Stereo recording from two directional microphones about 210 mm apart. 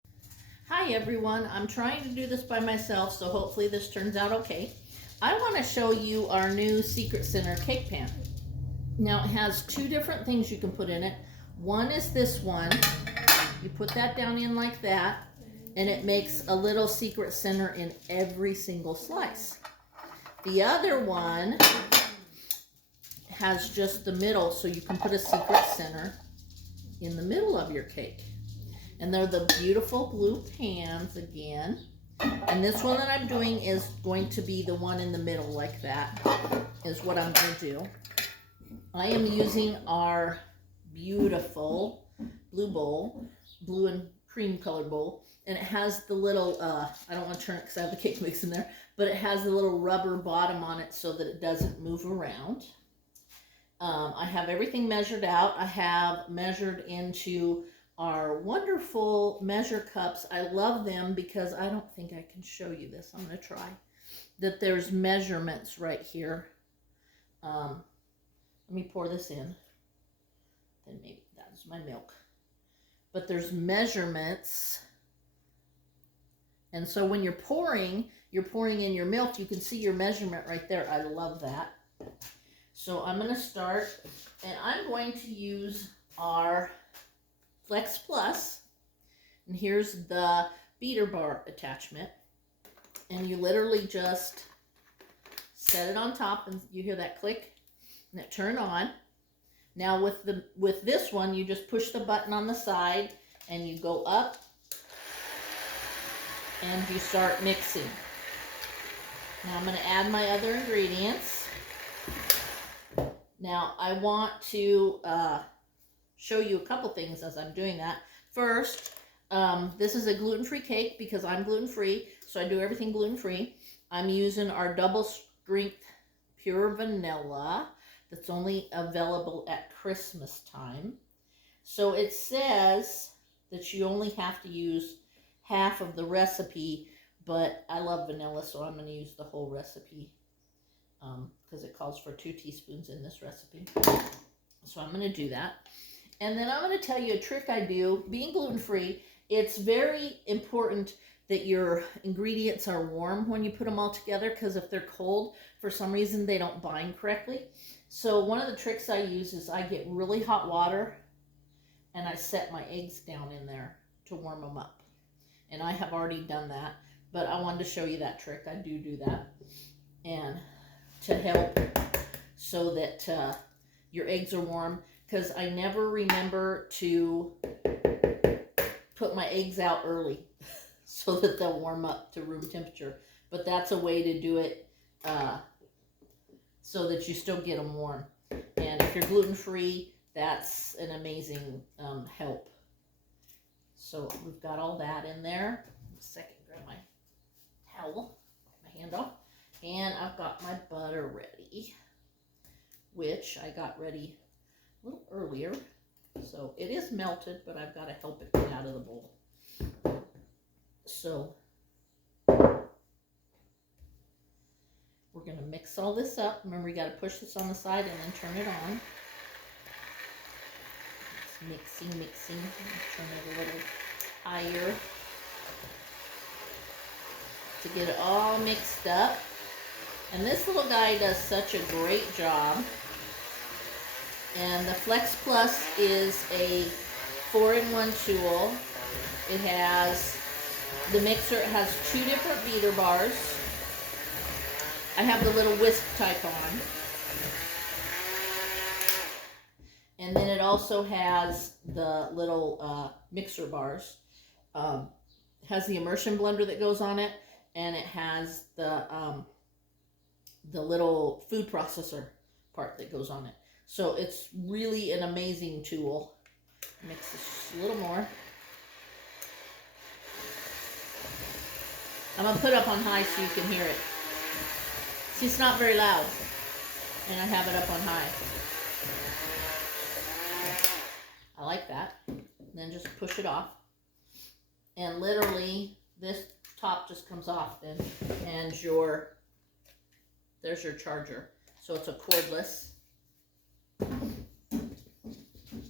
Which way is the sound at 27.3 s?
15° right (ahead or behind).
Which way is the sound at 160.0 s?
15° right (ahead or behind).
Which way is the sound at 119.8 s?
15° right (ahead or behind).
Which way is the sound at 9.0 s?
15° right (ahead or behind).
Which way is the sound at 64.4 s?
15° right (ahead or behind).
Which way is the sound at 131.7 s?
10° right (ahead or behind).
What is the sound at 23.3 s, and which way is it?
A woman's voice, 15° right (ahead or behind).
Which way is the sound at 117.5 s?
15° right (ahead or behind).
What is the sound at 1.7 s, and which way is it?
A woman's voice, 15° right (ahead or behind).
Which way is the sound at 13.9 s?
15° right (ahead or behind).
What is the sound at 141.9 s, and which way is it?
Speech, 10° right (ahead or behind).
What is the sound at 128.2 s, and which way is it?
Speech, 15° right (ahead or behind).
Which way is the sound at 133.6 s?
10° right (ahead or behind).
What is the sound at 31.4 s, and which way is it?
A woman's voice, 20° right (ahead or behind).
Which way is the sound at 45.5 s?
15° right (ahead or behind).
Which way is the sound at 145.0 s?
10° right (ahead or behind).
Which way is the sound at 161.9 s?
15° right (ahead or behind).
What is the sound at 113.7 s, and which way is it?
Speech, 10° right (ahead or behind).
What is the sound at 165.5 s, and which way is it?
Speech, 15° right (ahead or behind).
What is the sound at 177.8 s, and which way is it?
Knock, 15° left (ahead or behind).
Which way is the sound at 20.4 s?
15° right (ahead or behind).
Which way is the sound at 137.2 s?
10° right (ahead or behind).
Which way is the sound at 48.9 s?
15° right (ahead or behind).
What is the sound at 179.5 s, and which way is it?
Speech, 10° right (ahead or behind).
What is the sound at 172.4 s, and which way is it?
Speech, 15° right (ahead or behind).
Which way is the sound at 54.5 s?
15° right (ahead or behind).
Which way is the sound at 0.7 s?
15° right (ahead or behind).